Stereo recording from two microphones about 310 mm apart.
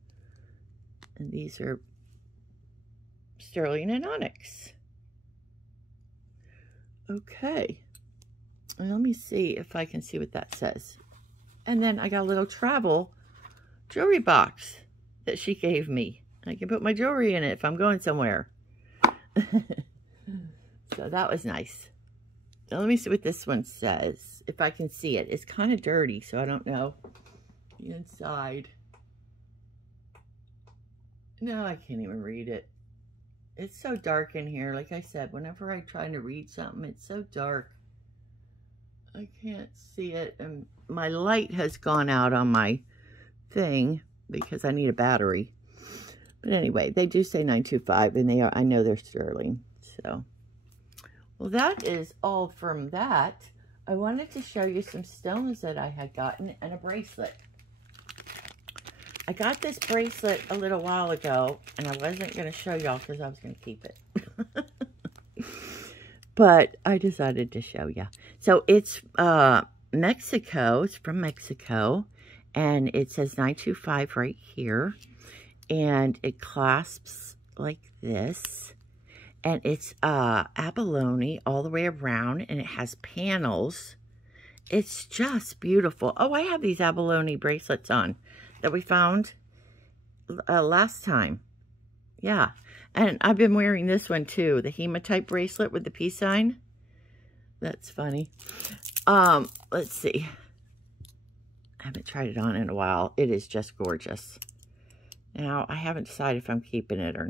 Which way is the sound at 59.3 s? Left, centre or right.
Centre.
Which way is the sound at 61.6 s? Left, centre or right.
Right.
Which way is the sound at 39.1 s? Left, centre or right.
Centre.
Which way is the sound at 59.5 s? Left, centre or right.
Right.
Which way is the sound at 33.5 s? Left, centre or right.
Centre.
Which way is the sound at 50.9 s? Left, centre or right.
Centre.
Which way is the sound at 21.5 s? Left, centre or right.
Centre.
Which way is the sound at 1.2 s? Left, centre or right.
Centre.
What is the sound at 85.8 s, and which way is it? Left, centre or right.
Speech, centre.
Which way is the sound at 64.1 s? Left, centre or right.
Centre.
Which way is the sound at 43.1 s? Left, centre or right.
Centre.